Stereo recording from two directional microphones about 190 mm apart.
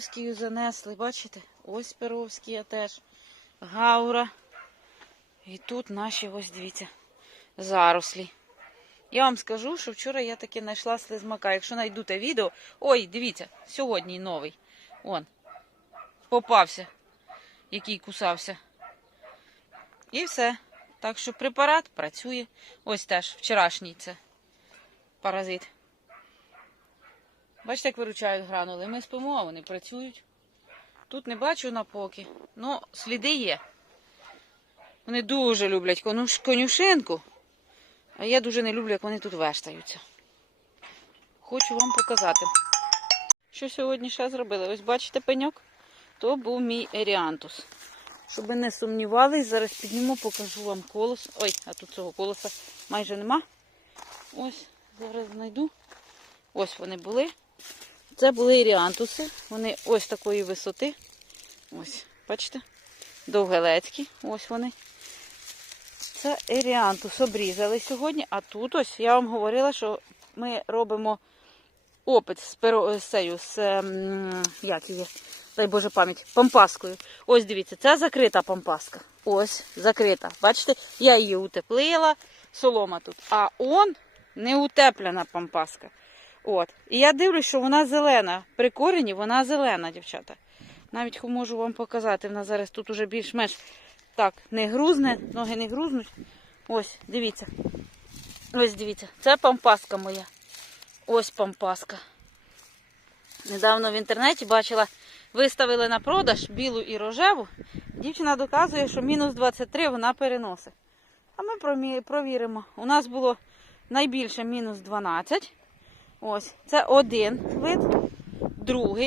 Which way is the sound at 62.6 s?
Centre (ahead or behind).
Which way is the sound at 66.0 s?
10° left (ahead or behind).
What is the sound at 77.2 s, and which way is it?
Speech, centre (ahead or behind).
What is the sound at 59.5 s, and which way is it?
Speech, 5° left (ahead or behind).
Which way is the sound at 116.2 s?
15° left (ahead or behind).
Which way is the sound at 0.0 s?
20° right (ahead or behind).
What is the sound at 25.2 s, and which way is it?
Speech, centre (ahead or behind).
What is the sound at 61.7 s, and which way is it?
Speech, 15° right (ahead or behind).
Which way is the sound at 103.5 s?
10° left (ahead or behind).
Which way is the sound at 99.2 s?
5° right (ahead or behind).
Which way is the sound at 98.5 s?
10° left (ahead or behind).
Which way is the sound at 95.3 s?
5° left (ahead or behind).